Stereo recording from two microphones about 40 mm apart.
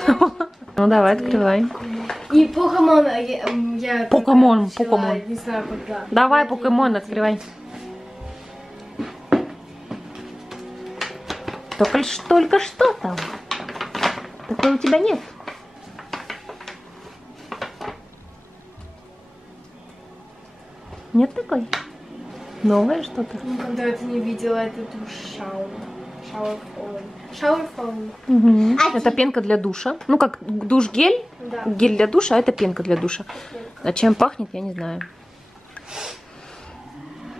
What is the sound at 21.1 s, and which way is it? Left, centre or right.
Speech, centre.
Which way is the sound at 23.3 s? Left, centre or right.
Centre.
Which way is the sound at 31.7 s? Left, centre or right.
Centre.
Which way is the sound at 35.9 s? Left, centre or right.
Centre.